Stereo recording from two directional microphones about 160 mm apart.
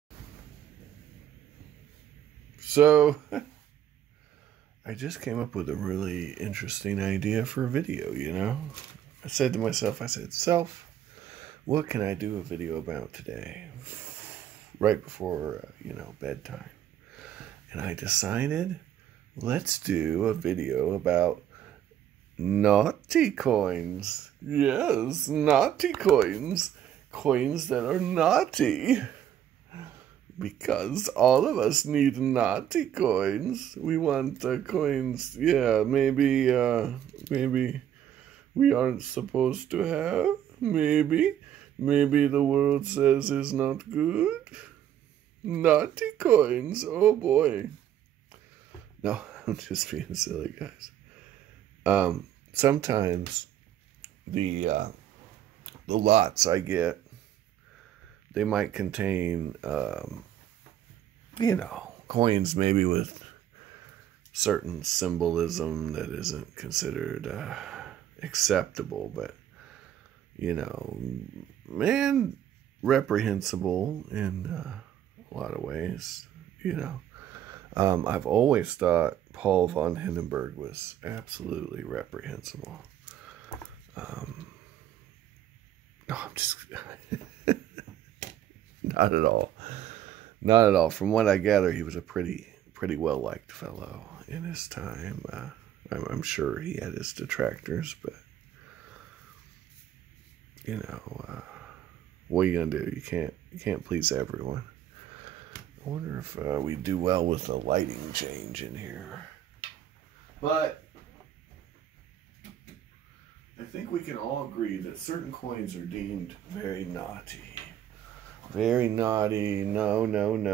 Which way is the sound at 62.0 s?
30° right (ahead or behind).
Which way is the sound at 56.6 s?
10° right (ahead or behind).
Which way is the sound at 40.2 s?
5° right (ahead or behind).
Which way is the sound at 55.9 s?
50° right (ahead or behind).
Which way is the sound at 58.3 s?
Centre (ahead or behind).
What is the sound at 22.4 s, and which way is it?
Speech, 5° right (ahead or behind).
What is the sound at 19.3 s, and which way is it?
Speech, 10° right (ahead or behind).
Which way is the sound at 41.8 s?
5° right (ahead or behind).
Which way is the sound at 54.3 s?
40° right (ahead or behind).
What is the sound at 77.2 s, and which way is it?
Speech, 20° right (ahead or behind).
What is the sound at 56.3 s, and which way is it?
Speech, 25° right (ahead or behind).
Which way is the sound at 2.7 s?
10° right (ahead or behind).